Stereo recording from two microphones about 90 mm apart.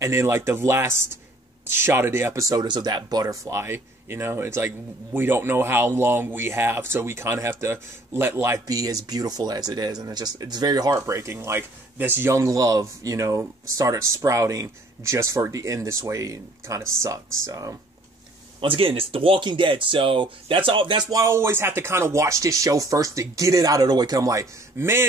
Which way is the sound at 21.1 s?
35° right (ahead or behind).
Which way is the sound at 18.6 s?
80° right.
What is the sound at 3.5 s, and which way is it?
A man's voice, 25° right (ahead or behind).